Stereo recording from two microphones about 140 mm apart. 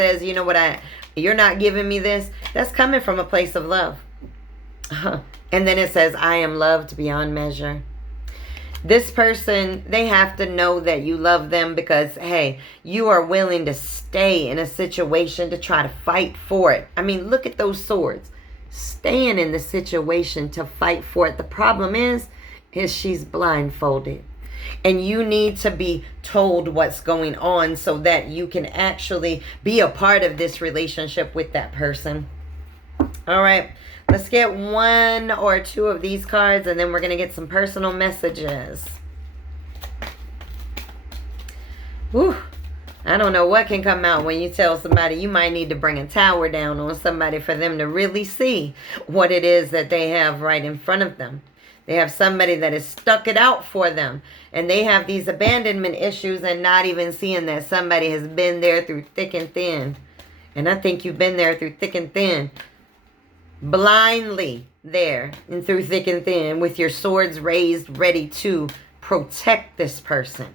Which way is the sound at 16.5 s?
35° right (ahead or behind).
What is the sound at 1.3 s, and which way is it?
Speech, 40° left (ahead or behind).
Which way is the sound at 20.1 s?
35° left (ahead or behind).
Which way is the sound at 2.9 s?
35° right (ahead or behind).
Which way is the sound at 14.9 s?
25° right (ahead or behind).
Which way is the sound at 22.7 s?
10° right (ahead or behind).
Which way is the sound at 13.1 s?
30° right (ahead or behind).